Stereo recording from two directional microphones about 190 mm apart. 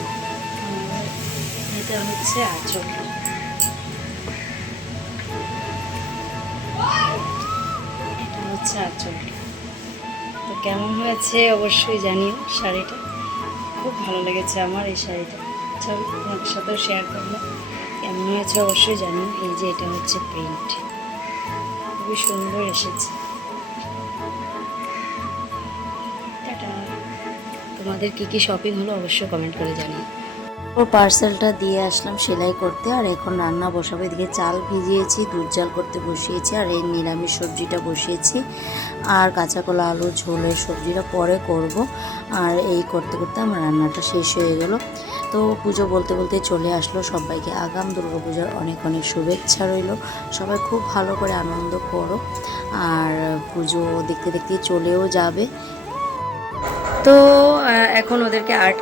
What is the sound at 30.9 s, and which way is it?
A woman's voice, 20° left (ahead or behind).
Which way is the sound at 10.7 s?
40° right (ahead or behind).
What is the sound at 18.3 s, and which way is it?
Speech, 35° right (ahead or behind).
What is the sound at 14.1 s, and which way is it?
Speech, 35° right (ahead or behind).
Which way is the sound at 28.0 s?
40° right (ahead or behind).